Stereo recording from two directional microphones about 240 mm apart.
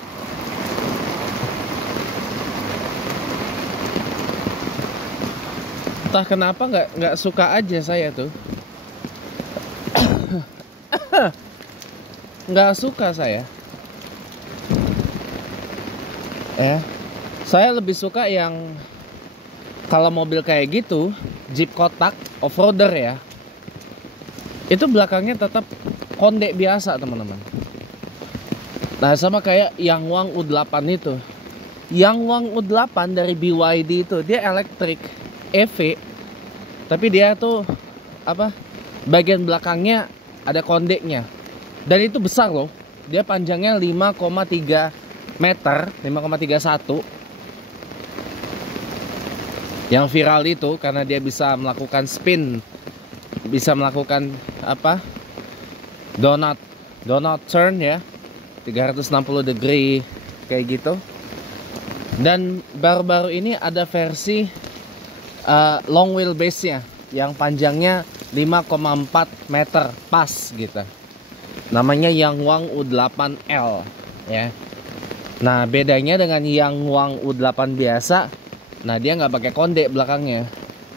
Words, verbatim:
Entah kenapa nggak nggak suka aja saya tuh. Nggak suka saya. Ya, saya lebih suka yang kalau mobil kayak gitu, Jeep kotak off-roader ya, itu belakangnya tetap konde biasa teman-teman. Nah sama kayak Yangwang U delapan itu. Yangwang U delapan dari B Y D itu dia elektrik E V, tapi dia tuh apa, bagian belakangnya ada kondeknya, dan itu besar loh. Dia panjangnya lima koma tiga meter, lima koma tiga satu. Yang viral itu karena dia bisa melakukan spin, bisa melakukan apa, donut donut turn ya, tiga ratus enam puluh degree kayak gitu. Dan baru-baru ini ada versi uh, long wheelbase-nya yang panjangnya lima koma empat meter pas gitu. Namanya Yangwang U delapan L ya. Nah bedanya dengan Yangwang U delapan biasa, nah dia nggak pakai konde belakangnya.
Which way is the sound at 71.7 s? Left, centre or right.
Centre.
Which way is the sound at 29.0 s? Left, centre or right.
Left.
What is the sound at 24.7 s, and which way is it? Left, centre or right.
Speech, left.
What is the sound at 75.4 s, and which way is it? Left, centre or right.
Speech, left.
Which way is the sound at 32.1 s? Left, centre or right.
Left.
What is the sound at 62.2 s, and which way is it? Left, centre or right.
Speech, left.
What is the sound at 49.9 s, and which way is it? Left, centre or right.
Speech, left.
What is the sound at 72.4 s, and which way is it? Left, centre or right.
Speech, left.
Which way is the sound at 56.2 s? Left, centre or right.
Left.